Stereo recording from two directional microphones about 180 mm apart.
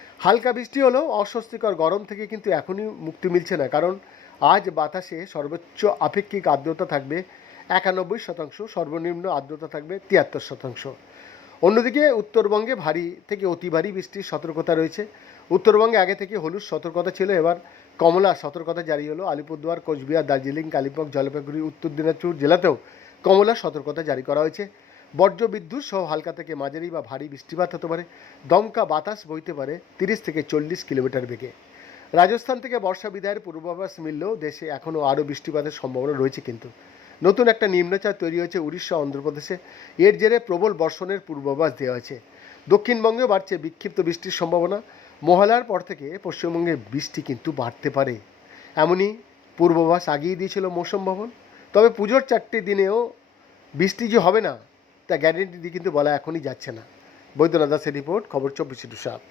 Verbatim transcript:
হালকা বৃষ্টি হলেও অস্বস্তিকর গরম থেকে কিন্তু এখনই মুক্তি মিলছে না, কারণ আজ বাতাসে সর্বোচ্চ আপেক্ষিক আর্দ্রতা থাকবে একানব্বই শতাংশ, সর্বনিম্ন আর্দ্রতা থাকবে তিয়াত্তর শতাংশ। অন্যদিকে উত্তরবঙ্গে ভারী থেকে অতি ভারী বৃষ্টির সতর্কতা রয়েছে। উত্তরবঙ্গে আগে থেকে হলুদ সতর্কতা ছিল, এবার কমলা সতর্কতা জারি হলো। আলিপুরদুয়ার, কোচবিহার, দার্জিলিং, কালিম্পং, জলপাইগুড়ি, উত্তর দিনাজপুর জেলাতেও কমলা সতর্কতা জারি করা হয়েছে। বজ্র বিদ্যুৎ সহ হালকা থেকে মাঝারি বা ভারী বৃষ্টিপাত হতে পারে। দমকা বাতাস বইতে পারে তিরিশ থেকে চল্লিশ কিলোমিটার বেগে। রাজস্থান থেকে বর্ষা বিদায়ের পূর্বাভাস মিললেও দেশে এখনও আরও বৃষ্টিপাতের সম্ভাবনা রয়েছে। কিন্তু নতুন একটা নিম্নচাপ তৈরি হয়েছে উড়িষ্যা, অন্ধ্রপ্রদেশে। এর জেরে প্রবল বর্ষণের পূর্বাভাস দেওয়া হয়েছে। দক্ষিণবঙ্গে বাড়ছে বিক্ষিপ্ত বৃষ্টির সম্ভাবনা। মহালয়ার পর থেকে পশ্চিমবঙ্গে বৃষ্টি কিন্তু বাড়তে পারে, এমনই পূর্বাভাস আগিয়ে দিয়েছিল মৌসুম ভবন। তবে পুজোর চারটি দিনেও বৃষ্টি যে হবে না তা গ্যারেন্টি দিয়ে কিন্তু বলা এখনই যাচ্ছে না। বৈদ্যনাথ দাসের রিপোর্ট, খবর চব্বিশ ইন্টু সাত।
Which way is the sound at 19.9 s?
15° left (ahead or behind).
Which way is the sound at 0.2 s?
20° left (ahead or behind).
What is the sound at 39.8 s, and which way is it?
A man's voice, 20° left (ahead or behind).